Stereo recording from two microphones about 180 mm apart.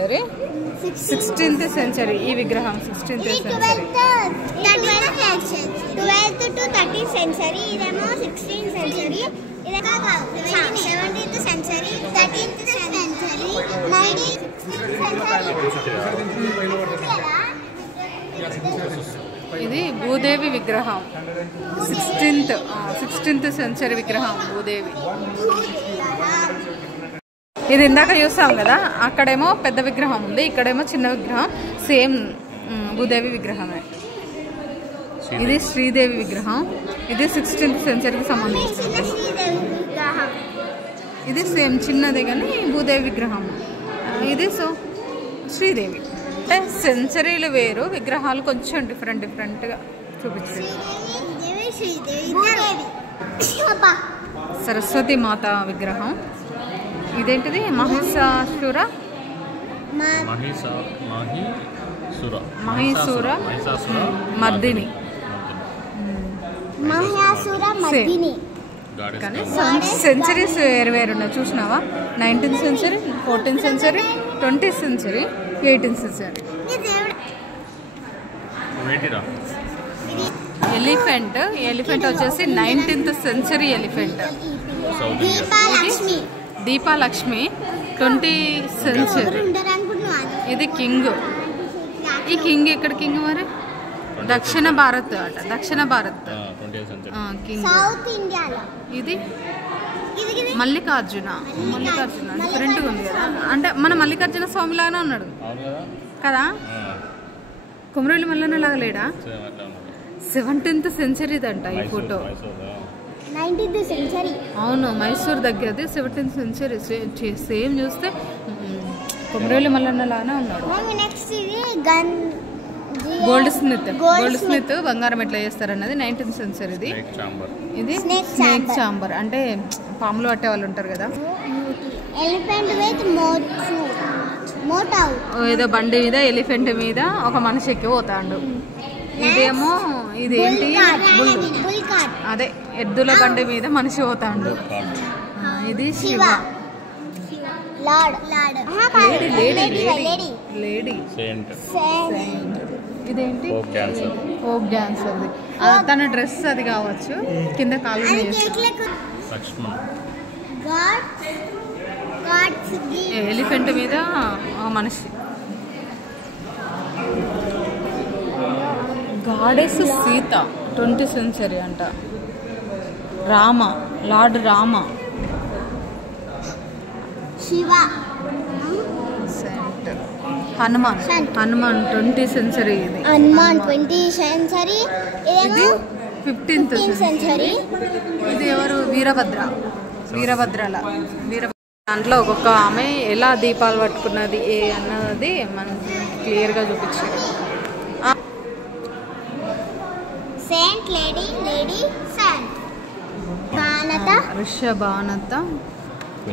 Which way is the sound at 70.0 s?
Centre (ahead or behind).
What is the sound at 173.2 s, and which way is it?
A man's voice, 25° left (ahead or behind).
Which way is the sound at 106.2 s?
10° right (ahead or behind).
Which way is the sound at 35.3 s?
15° left (ahead or behind).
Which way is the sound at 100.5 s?
Centre (ahead or behind).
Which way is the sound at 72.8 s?
30° left (ahead or behind).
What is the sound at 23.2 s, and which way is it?
A woman's voice, centre (ahead or behind).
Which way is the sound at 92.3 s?
Centre (ahead or behind).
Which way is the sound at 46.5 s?
5° right (ahead or behind).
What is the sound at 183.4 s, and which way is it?
Child singing, 75° right (ahead or behind).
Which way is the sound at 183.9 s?
40° right (ahead or behind).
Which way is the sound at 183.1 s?
75° right (ahead or behind).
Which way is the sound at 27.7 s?
10° left (ahead or behind).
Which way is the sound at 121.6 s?
45° right (ahead or behind).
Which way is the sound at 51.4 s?
75° right (ahead or behind).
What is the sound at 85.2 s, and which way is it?
A child's voice, 65° right (ahead or behind).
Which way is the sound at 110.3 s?
10° right (ahead or behind).